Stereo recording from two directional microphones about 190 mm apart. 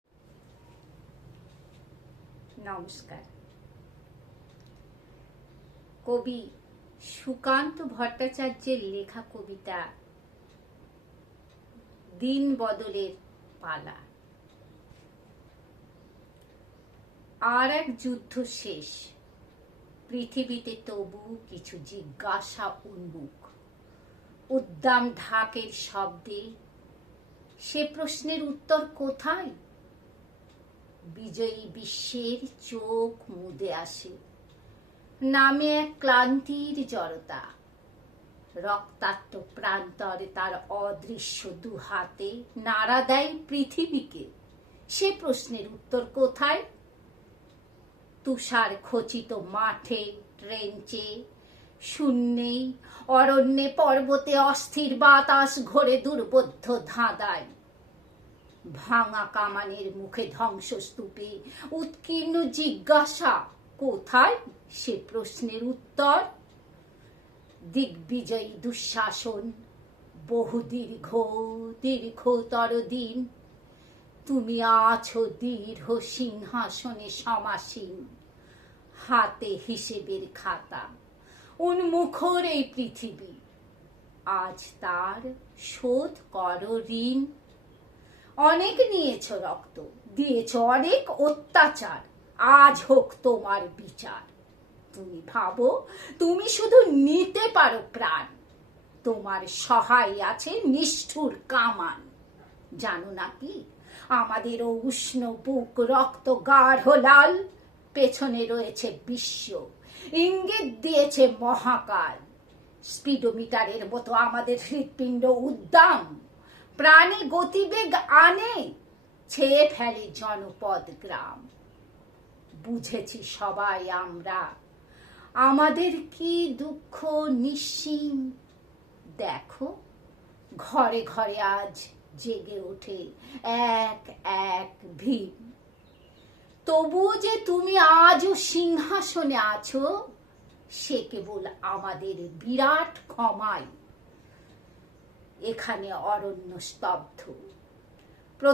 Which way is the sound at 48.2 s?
15° right (ahead or behind).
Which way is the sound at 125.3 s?
15° right (ahead or behind).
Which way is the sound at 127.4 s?
15° right (ahead or behind).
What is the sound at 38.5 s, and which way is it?
Child singing, 15° right (ahead or behind).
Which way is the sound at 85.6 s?
15° right (ahead or behind).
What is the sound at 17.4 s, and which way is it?
A woman's voice, 10° right (ahead or behind).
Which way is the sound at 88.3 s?
15° right (ahead or behind).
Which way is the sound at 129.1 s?
15° right (ahead or behind).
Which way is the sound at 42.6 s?
15° right (ahead or behind).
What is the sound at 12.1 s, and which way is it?
A woman's voice, 10° right (ahead or behind).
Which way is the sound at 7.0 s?
15° right (ahead or behind).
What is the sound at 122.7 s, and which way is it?
Speech, 15° right (ahead or behind).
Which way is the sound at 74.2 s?
15° right (ahead or behind).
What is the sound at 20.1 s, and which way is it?
A woman's voice, 15° right (ahead or behind).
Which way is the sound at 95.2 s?
15° right (ahead or behind).